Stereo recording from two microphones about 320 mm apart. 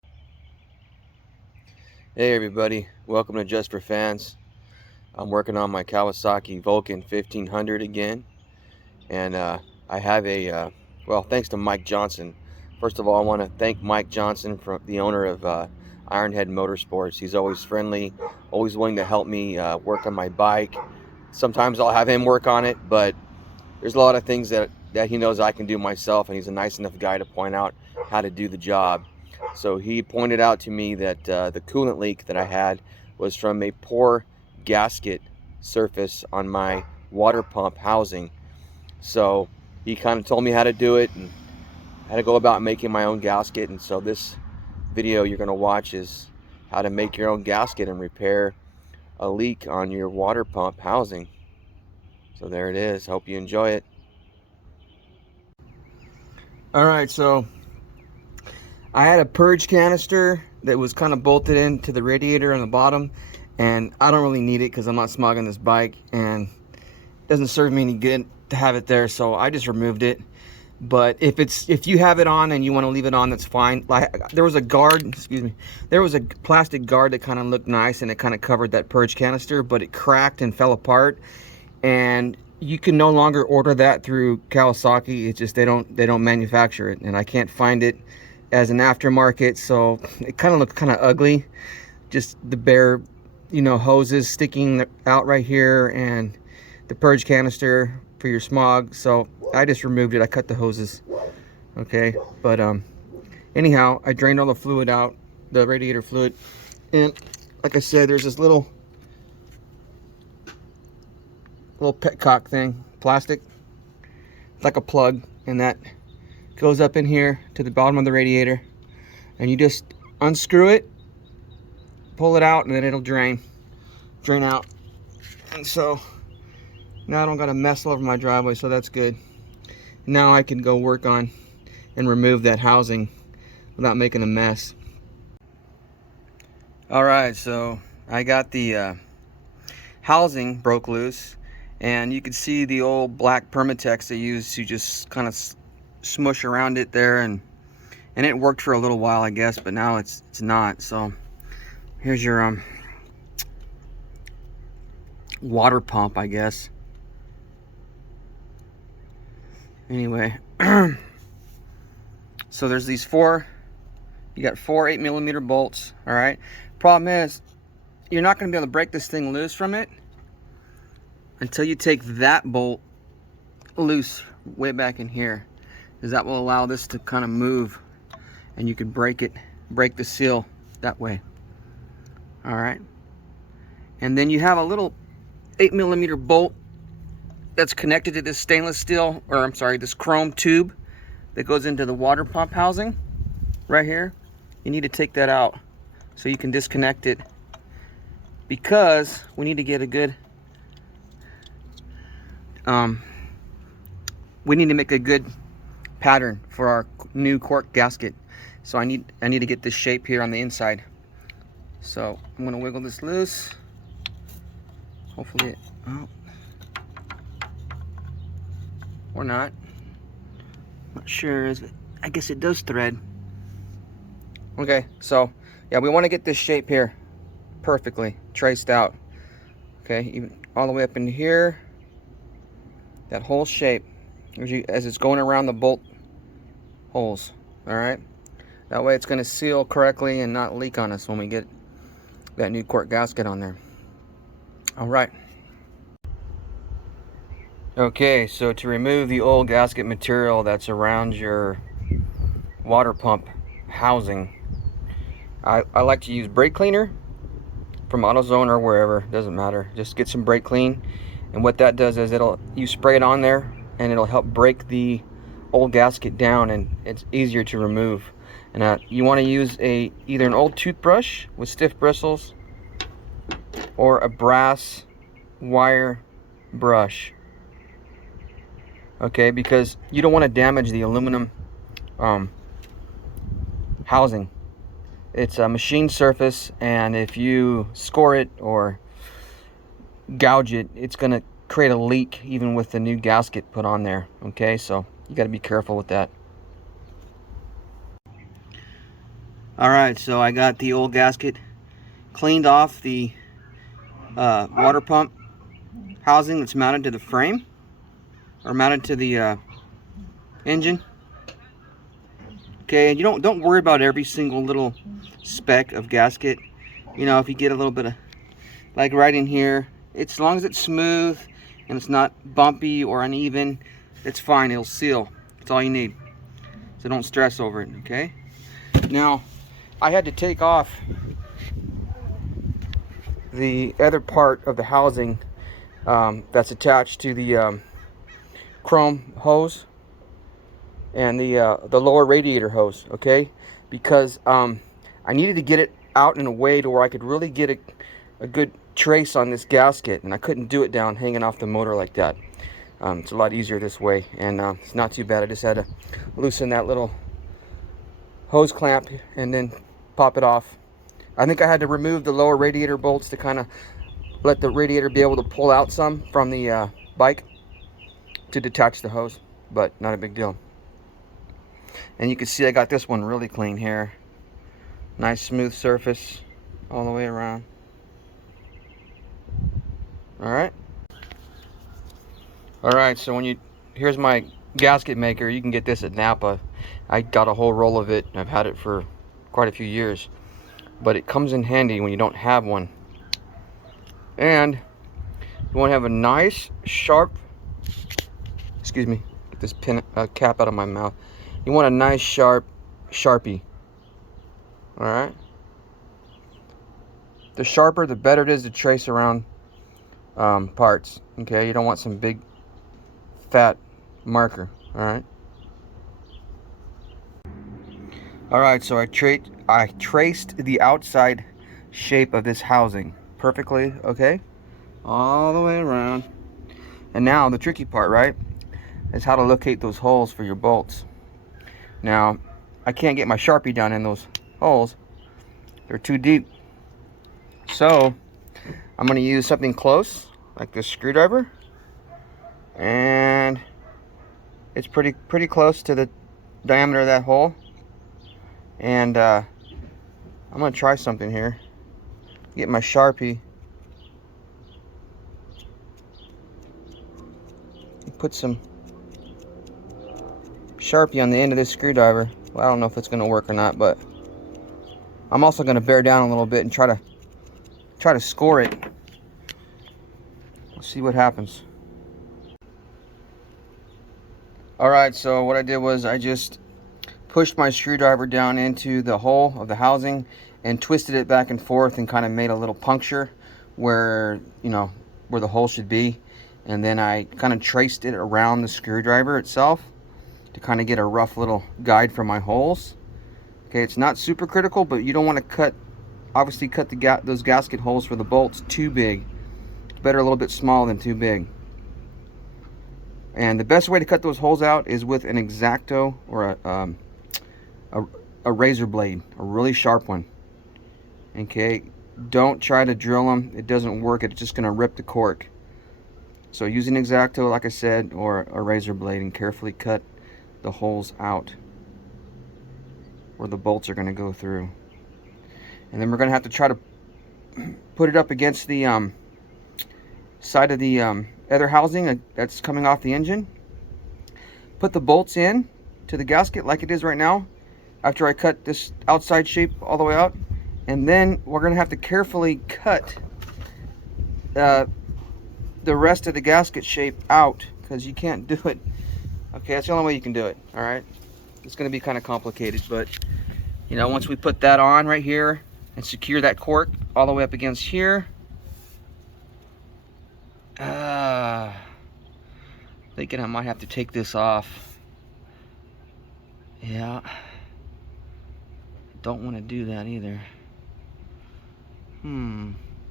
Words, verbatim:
Hey everybody, welcome to Just for Fans. I'm working on my Kawasaki Vulcan fifteen hundred again, and uh, I have a uh, well thanks to Mike Johnson. First of all, I want to thank Mike Johnson, from the owner of uh, Ironhead Motorsports. He's always friendly, always willing to help me uh, work on my bike. Sometimes I'll have him work on it, but there's a lot of things that that he knows I can do myself, and he's a nice enough guy to point out how to do the job. So he pointed out to me that uh, the coolant leak that I had was from a poor gasket surface on my water pump housing. So he kind of told me how to do it and how to go about making my own gasket. And so this video you're going to watch is how to make your own gasket and repair a leak on your water pump housing. So there it is. Hope you enjoy it. All right, so I had a purge canister that was kind of bolted into the radiator on the bottom, and I don't really need it because I'm not smogging this bike and it doesn't serve me any good to have it there, so I just removed it. But if it's if you have it on and you want to leave it on, that's fine. Like, there was a guard, excuse me, there was a plastic guard that kind of looked nice and it kind of covered that purge canister, but it cracked and fell apart, and you can no longer order that through Kawasaki. It's just they don't they don't manufacture it, and I can't find it as an aftermarket, so it kind of looked kind of ugly, just the bare, you know, hoses sticking out right here and the purge canister for your smog. So I just removed it. I cut the hoses, okay, but um anyhow, I drained all the fluid out, the radiator fluid, and like I said, there's this little little petcock thing, plastic, it's like a plug, and that goes up in here to the bottom of the radiator, and you just unscrew it, pull it out, and then it'll drain drain out. And so now I don't got a mess all over my driveway, so that's good. Now I can go work on and remove that housing without making a mess. All right, so I got the uh, housing broke loose, and you can see the old black Permatex they used to just kind of smush around it there, and and it worked for a little while, I guess, but now it's it's not. So here's your um water pump, I guess. Anyway, so there's these four, you got four eight millimeter bolts. All right, problem is you're not going to be able to break this thing loose from it until you take that bolt loose way back in here, because that will allow this to kind of move, and you can break it, break the seal that way. All right, and then you have a little eight millimeter bolt that's connected to this stainless steel, or I'm sorry, this chrome tube that goes into the water pump housing right here. You need to take that out so you can disconnect it, because we need to get a good um we need to make a good pattern for our new cork gasket. So I need I need to get this shape here on the inside. So I'm gonna wiggle this loose. Hopefully it, oh, or not. Not sure, is it? I guess it does thread. Okay, so yeah, we want to get this shape here perfectly traced out. Okay, even all the way up in here. That whole shape as, you, as it's going around the bolt holes. All right, that way it's going to seal correctly and not leak on us when we get that new cork gasket on there. All right. Okay, so to remove the old gasket material that's around your water pump housing, I, I like to use brake cleaner from AutoZone or wherever, doesn't matter. Just get some brake clean, and what that does is it'll you spray it on there, and it'll help break the old gasket down, and it's easier to remove. And uh, you want to use a either an old toothbrush with stiff bristles or a brass wire brush. Okay, because you don't want to damage the aluminum um, housing. It's a machine surface, and if you score it or gouge it, it's going to create a leak even with the new gasket put on there. Okay, so you got to be careful with that. Alright, so I got the old gasket cleaned off the uh, water pump housing that's mounted to the frame, or mounted to the uh, engine. Okay, and you don't don't worry about every single little speck of gasket. You know, if you get a little bit of, like right in here, it's, as long as it's smooth and it's not bumpy or uneven, it's fine. It'll seal. That's all you need. So don't stress over it. Okay. Now, I had to take off the other part of the housing um, that's attached to the um, chrome hose and the uh, the lower radiator hose, okay? Because um, I needed to get it out in a way to where I could really get a, a good trace on this gasket, and I couldn't do it down hanging off the motor like that. Um, it's a lot easier this way, and uh, it's not too bad. I just had to loosen that little hose clamp and then pop it off. I think I had to remove the lower radiator bolts to kind of let the radiator be able to pull out some from the uh, bike to detach the hose, but not a big deal. And you can see I got this one really clean here. Nice smooth surface all the way around. Alright. Alright, so when you, here's my gasket maker. You can get this at Napa. I got a whole roll of it. I've had it for quite a few years. But it comes in handy when you don't have one. And you want to have a nice, sharp, excuse me, get this pin, uh, cap out of my mouth. You want a nice, sharp Sharpie. Alright? The sharper, the better it is to trace around um, parts. Okay? You don't want some big, fat marker. Alright? Alright, so I, tra I traced the outside shape of this housing perfectly, okay? All the way around. And now the tricky part, right, is how to locate those holes for your bolts. Now, I can't get my Sharpie down in those holes. They're too deep. So, I'm going to use something close, like this screwdriver. And it's pretty pretty close to the diameter of that hole. And uh, I'm going to try something here. Get my Sharpie. Put some Sharpie on the end of this screwdriver. Well, I don't know if it's going to work or not, but I'm also going to bear down a little bit and try to try to score it. Let's see what happens. Alright, so what I did was I just pushed my screwdriver down into the hole of the housing and twisted it back and forth and kind of made a little puncture where, you know, where the hole should be. And then I kind of traced it around the screwdriver itself to kind of get a rough little guide for my holes. Okay, it's not super critical, but you don't want to cut, obviously cut the ga those gasket holes for the bolts too big. It's better a little bit small than too big. And the best way to cut those holes out is with an X-Acto or a, um, a, a razor blade, a really sharp one. Okay, don't try to drill them. It doesn't work. It's just going to rip the cork. So use an X-Acto, like I said, or a razor blade, and carefully cut the holes out where the bolts are going to go through. And then we're going to have to try to put it up against the um, side of the um, other housing that's coming off the engine. Put the bolts in to the gasket like it is right now after I cut this outside shape all the way out. And then we're going to have to carefully cut uh, the rest of the gasket shape out, because you can't do it. Okay, that's the only way you can do it. All right, it's going to be kind of complicated, but you know, once we put that on right here and secure that cork all the way up against here, uh, thinking I might have to take this off. Yeah, don't want to do that either. Hmm.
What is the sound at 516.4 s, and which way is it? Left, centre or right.
Speech, centre.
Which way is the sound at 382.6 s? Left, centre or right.
Centre.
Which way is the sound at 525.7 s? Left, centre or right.
Centre.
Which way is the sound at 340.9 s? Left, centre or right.
Centre.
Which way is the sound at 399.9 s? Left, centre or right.
Centre.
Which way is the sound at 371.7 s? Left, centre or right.
Centre.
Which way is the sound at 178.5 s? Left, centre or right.
Centre.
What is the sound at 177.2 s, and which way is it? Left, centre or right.
Speech, centre.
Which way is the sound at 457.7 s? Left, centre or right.
Centre.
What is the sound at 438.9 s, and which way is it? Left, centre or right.
A man's voice, centre.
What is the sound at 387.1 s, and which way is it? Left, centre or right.
Speech, centre.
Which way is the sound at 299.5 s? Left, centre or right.
Centre.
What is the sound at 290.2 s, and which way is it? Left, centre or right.
Speech, centre.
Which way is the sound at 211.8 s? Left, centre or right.
Centre.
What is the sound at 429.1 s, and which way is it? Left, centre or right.
Speech, centre.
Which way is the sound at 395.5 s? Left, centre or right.
Centre.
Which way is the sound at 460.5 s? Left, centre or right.
Centre.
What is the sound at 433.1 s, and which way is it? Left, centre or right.
A man's voice, centre.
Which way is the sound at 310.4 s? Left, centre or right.
Centre.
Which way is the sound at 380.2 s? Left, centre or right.
Centre.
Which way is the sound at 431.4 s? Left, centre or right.
Centre.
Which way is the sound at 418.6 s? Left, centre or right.
Centre.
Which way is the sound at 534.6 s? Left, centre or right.
Centre.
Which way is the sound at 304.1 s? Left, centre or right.
Centre.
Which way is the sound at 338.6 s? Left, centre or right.
Centre.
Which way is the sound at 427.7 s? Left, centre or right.
Centre.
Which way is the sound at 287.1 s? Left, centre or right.
Centre.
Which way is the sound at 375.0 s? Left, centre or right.
Centre.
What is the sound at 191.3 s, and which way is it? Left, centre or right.
Speech, centre.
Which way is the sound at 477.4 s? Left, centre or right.
Centre.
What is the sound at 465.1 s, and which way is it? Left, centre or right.
A man's voice, centre.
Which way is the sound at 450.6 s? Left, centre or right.
Centre.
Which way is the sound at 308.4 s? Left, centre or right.
Centre.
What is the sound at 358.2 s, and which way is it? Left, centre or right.
Speech, centre.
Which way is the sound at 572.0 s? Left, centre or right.
Centre.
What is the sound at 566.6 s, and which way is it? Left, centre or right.
Speech, centre.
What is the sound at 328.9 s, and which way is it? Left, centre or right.
Speech, centre.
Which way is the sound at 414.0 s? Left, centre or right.
Centre.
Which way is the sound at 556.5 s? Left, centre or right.
Centre.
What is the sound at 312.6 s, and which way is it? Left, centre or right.
Speech, centre.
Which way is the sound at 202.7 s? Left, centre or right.
Centre.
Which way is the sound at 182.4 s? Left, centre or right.
Centre.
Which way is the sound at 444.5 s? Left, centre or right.
Centre.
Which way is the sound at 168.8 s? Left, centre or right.
Left.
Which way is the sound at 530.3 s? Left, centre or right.
Centre.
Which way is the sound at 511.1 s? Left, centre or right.
Centre.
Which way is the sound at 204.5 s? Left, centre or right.
Centre.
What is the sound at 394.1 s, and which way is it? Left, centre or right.
Speech, centre.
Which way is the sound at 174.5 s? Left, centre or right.
Centre.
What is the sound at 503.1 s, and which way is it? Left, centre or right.
Speech, centre.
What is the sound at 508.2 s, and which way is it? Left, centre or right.
Speech, centre.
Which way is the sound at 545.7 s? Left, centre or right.
Centre.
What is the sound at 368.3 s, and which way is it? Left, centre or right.
Speech, centre.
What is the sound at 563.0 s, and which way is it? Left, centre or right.
Speech, centre.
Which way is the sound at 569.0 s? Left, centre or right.
Centre.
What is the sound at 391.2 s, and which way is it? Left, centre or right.
Speech, centre.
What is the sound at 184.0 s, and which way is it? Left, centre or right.
Speech, centre.